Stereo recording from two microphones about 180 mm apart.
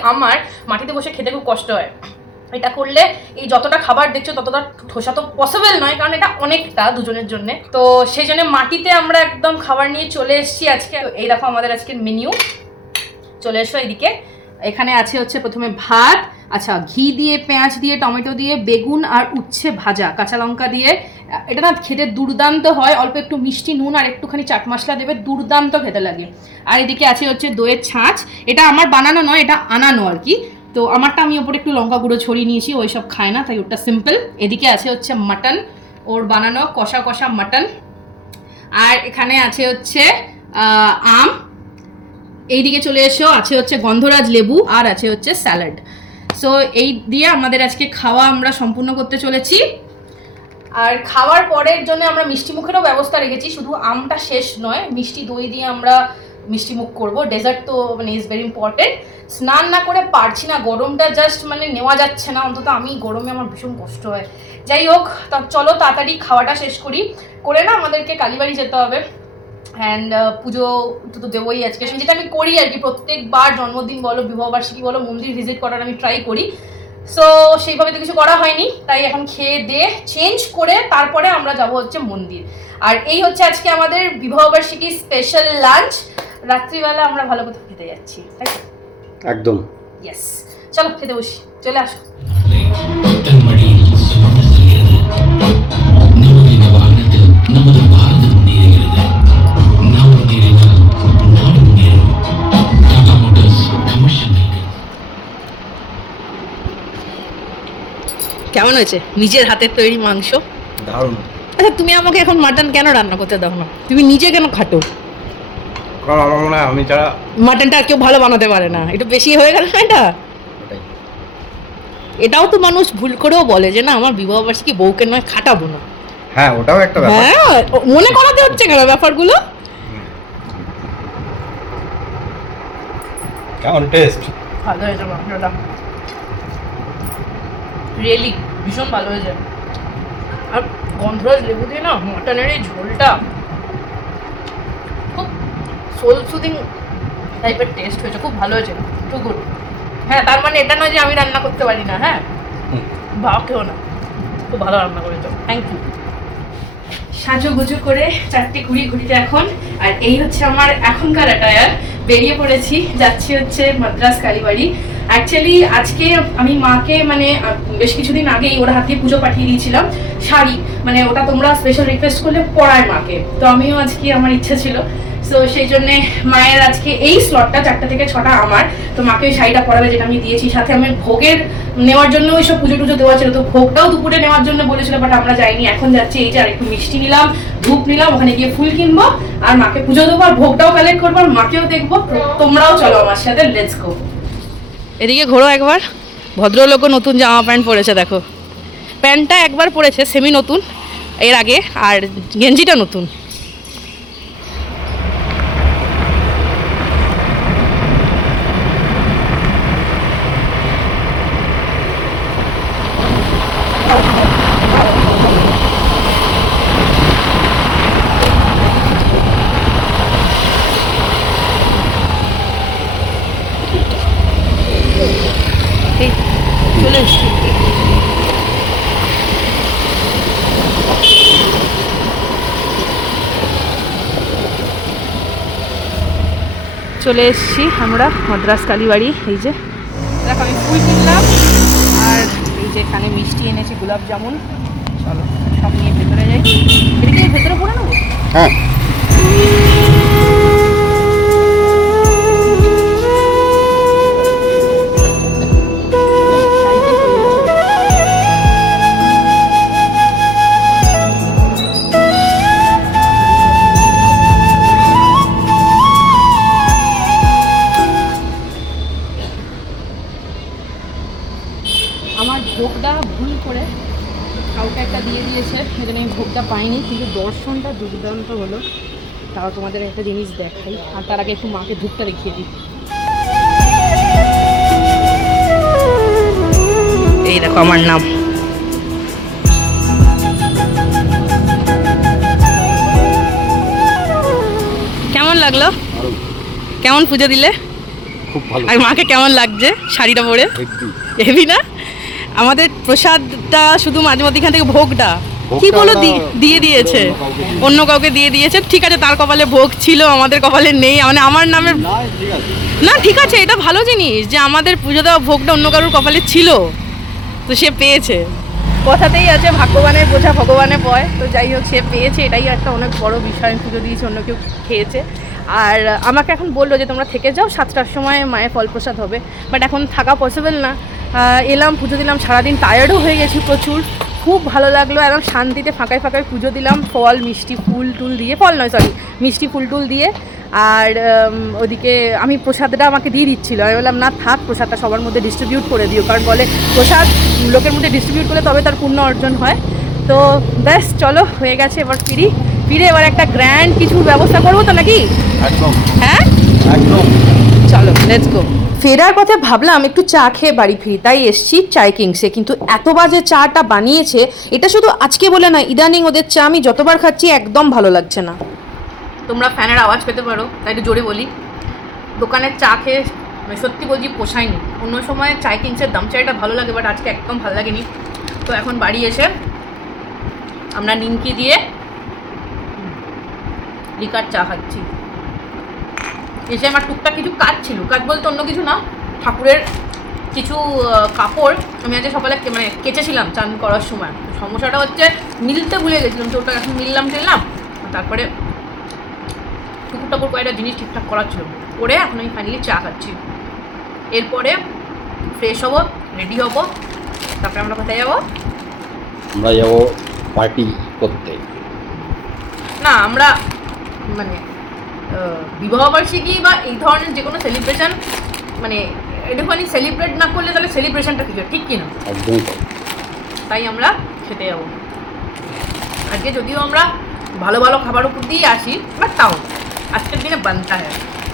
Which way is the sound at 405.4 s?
5° right (ahead or behind).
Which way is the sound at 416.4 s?
10° right (ahead or behind).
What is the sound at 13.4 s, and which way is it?
A woman's voice, 5° right (ahead or behind).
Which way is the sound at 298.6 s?
5° left (ahead or behind).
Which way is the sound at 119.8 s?
40° left (ahead or behind).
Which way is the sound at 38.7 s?
65° right (ahead or behind).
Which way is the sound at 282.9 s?
Centre (ahead or behind).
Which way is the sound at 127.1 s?
35° left (ahead or behind).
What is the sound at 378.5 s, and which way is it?
A woman's voice, 10° right (ahead or behind).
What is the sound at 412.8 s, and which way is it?
A woman's voice, 10° right (ahead or behind).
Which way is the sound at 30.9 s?
30° right (ahead or behind).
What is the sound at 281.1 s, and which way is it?
Speech, 30° right (ahead or behind).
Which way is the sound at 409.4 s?
15° right (ahead or behind).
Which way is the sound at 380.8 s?
Centre (ahead or behind).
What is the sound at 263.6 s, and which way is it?
Flute, centre (ahead or behind).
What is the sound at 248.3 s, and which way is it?
Speech, 20° right (ahead or behind).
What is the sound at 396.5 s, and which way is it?
Speech, 5° right (ahead or behind).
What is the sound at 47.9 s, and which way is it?
A woman's voice, 65° right (ahead or behind).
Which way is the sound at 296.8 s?
5° left (ahead or behind).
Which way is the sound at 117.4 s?
40° left (ahead or behind).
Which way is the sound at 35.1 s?
55° right (ahead or behind).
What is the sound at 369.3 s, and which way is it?
A woman's voice, centre (ahead or behind).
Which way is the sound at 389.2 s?
10° right (ahead or behind).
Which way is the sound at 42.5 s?
50° right (ahead or behind).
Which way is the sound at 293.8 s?
Centre (ahead or behind).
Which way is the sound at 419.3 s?
10° right (ahead or behind).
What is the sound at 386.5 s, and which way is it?
Speech, 5° right (ahead or behind).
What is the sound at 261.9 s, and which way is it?
Music, centre (ahead or behind).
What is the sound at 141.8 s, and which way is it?
A man's voice, centre (ahead or behind).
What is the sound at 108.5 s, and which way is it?
A woman's voice, 50° left (ahead or behind).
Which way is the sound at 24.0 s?
20° right (ahead or behind).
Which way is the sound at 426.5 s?
10° right (ahead or behind).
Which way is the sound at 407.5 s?
5° right (ahead or behind).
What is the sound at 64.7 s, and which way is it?
A woman's voice, 15° right (ahead or behind).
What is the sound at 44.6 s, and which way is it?
A woman's voice, 65° right (ahead or behind).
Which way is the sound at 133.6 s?
40° right (ahead or behind).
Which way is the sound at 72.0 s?
20° right (ahead or behind).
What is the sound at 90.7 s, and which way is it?
A woman's voice, 15° right (ahead or behind).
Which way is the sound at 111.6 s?
45° left (ahead or behind).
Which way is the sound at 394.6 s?
5° right (ahead or behind).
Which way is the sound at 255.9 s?
Centre (ahead or behind).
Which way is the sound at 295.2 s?
10° left (ahead or behind).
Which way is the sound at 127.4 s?
25° left (ahead or behind).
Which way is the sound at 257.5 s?
Centre (ahead or behind).